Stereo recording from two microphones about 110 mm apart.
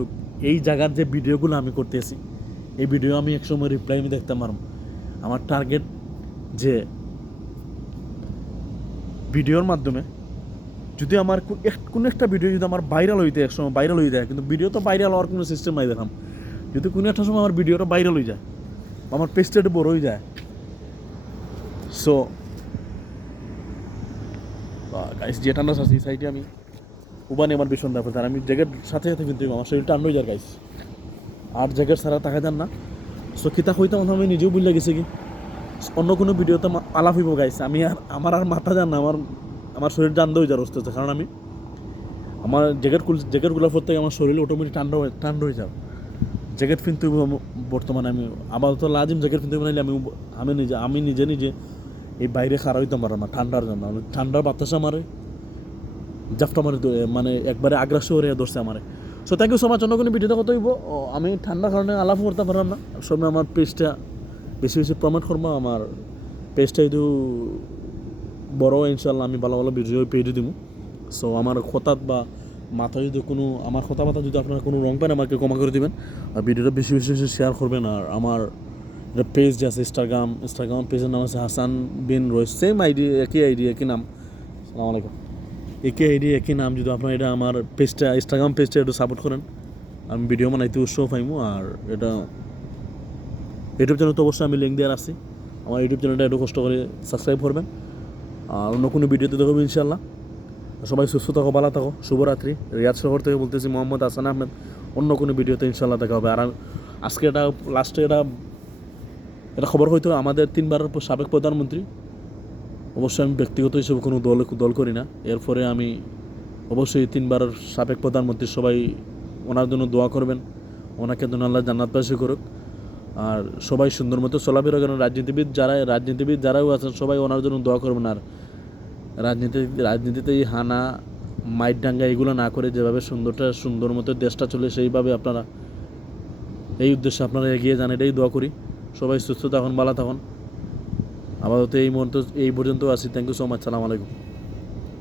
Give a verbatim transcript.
এই জায়গার যে ভিডিওগুলো আমি করতেছি, এই ভিডিও আমি একসময় রিপ্লাই আমি দেখতে পারব। আমার টার্গেট যে ভিডিওর মাধ্যমে যদি আমার কোনো একটা ভিডিও যদি আমার ভাইরাল হইতে একসময় ভাইরাল হয়ে যায়, কিন্তু ভিডিও তো ভাইরাল হওয়ার কোনো সিস্টেম নাই দেখলাম, যদি কোনো একটা সময় আমার ভিডিওটা ভাইরাল হয়ে যায়, আমার পেজটা একটু বড় হয়ে যায়, সো গাইস যে ঠান্ডা আছে এই সাইডে আমি উবানি আমার ভীষণ ব্যাপার, আর আমি জ্যাকেট সাথে সাথে কিন্তু আমার শরীর ঠান্ডা হয়ে যায় গাইস, আর জ্যাকেট ছাড়া তাকা যান না। সো কিতা হইতাম আমি নিজেও বুঝলে গেছি কি অন্য কোনো ভিডিওতে আলাপ হইব গাইস, আমি আর আমার আর মাথা যান না, আমার আমার শরীর জানতে হয়ে যায় রস্তে, কারণ আমি আমার জ্যাকেট জ্যাকেটগুলোর পর থেকে আমার শরীর অটোমেটিক ঠান্ডা হয়ে ঠান্ডা হয়ে যাবে। জ্যাকেট কিনতে বর্তমানে আমি আপাতত লাজিম জ্যাকেট কিনতে বানাইলে আমি আমি নিজে আমি নিজে নিজে এই বাইরে খাড়া হইতাম পারলাম না ঠান্ডার জন্য, ঠান্ডার বাতাসে আমার জাফটা আমার মানে একবারে আগ্রাস হয়ে ধরছে আমার। So thank you so much. অন্য কোনো ভিডিওতে কত হইব আমি ঠান্ডার কারণে আলাপ করতে পারলাম না, সময় আমার পেজটা বেশি বেশি প্রমোট করবো, আমার পেজটা একটু বড় ইনশাল্লাহ আমি ভালো ভালো ভিডিও পেজে দিব। সো আমার হঠাৎ বা মাথায় যদি কোনো আমার কথা বার্তা যদি আপনারা কোনো রং পান আমাকে ক্ষমা করে দেবেন, আর ভিডিওটা বেশি বেশি বেশি শেয়ার করবেন। আর আমার একটা পেজ যে আছে ইনস্টাগ্রাম ইনস্টাগ্রাম পেজের নাম আছে হাসান বিন রয়েস, সেম আইডি একই আইডি একই নাম, আসসালামু আলাইকুম, একই আইডি একই নাম। যদি আপনারা এটা আমার পেজটা ইনস্টাগ্রাম পেজটা একটু সাপোর্ট করেন, আমি ভিডিও বানাইতে উৎসাহ পাইমু। আর এটা ইউটিউব চ্যানেল তো অবশ্যই আমি লিঙ্ক দেওয়ার আসছি, আমার ইউটিউব চ্যানেলটা একটু কষ্ট করে সাবস্ক্রাইব করবেন। আর অন্য কোনো ভিডিওতে দেখবো ইনশাল্লাহ। সবাই সুস্থ থাকো, ভালো থাকো, শুভরাত্রি। রিয়াদ শহর থেকে বলতেছি মোহাম্মদ হাসান আহমেদ। অন্য কোনো ভিডিওতে ইনশাল্লাহ দেখা হবে। আর আজকে এটা লাস্টে এটা এটা খবর হয়তো আমাদের তিনবারের সাবেক প্রধানমন্ত্রী, অবশ্যই আমি ব্যক্তিগত হিসেবে কোনো দল দল করি না, এরপরে আমি অবশ্যই তিনবারের সাবেক প্রধানমন্ত্রী সবাই ওনার জন্য দোয়া করবেন, ওনাকে যেন আল্লাহ জান্নাতবাসী করুক। আর সবাই সুন্দর মতো চলাফেরা করেন, রাজনীতিবিদ যারা রাজনীতিবিদ যারাও আছেন সবাই ওনার জন্য দোয়া করবেন। আর রাজনীতি রাজনীতিতে এই হানা মাইট ডাঙ্গা এগুলো না করে যেভাবে সুন্দরটা সুন্দর মতো দেশটা চলে সেইভাবে আপনারা এই উদ্দেশ্যে আপনারা এগিয়ে যান, এটাই দোয়া করি। সবাই সুস্থ থাকুন, ভালো থাকুন। আপাতত এই মুহূর্তে এই পর্যন্ত আছি। থ্যাংক ইউ সো মাচ, সালাম আলাইকুম।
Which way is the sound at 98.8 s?
50° left (ahead or behind).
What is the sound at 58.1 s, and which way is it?
Speech, 35° left (ahead or behind).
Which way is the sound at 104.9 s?
45° left (ahead or behind).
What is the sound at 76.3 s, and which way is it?
A man's voice, 40° left (ahead or behind).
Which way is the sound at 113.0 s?
60° left (ahead or behind).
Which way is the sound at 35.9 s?
50° left (ahead or behind).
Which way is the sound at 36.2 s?
35° left (ahead or behind).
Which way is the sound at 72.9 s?
90° left.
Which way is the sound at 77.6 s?
55° left (ahead or behind).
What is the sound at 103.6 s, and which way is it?
Speech, 40° left (ahead or behind).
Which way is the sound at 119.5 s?
45° left (ahead or behind).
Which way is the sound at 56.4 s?
35° left (ahead or behind).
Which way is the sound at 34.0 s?
50° left (ahead or behind).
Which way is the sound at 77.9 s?
90° left.